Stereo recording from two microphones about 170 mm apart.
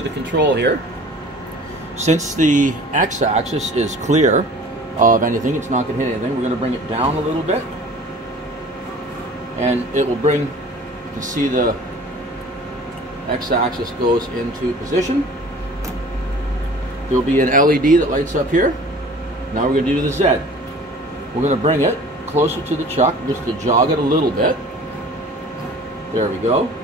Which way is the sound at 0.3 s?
90° right.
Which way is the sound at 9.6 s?
45° right (ahead or behind).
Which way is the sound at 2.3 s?
50° right (ahead or behind).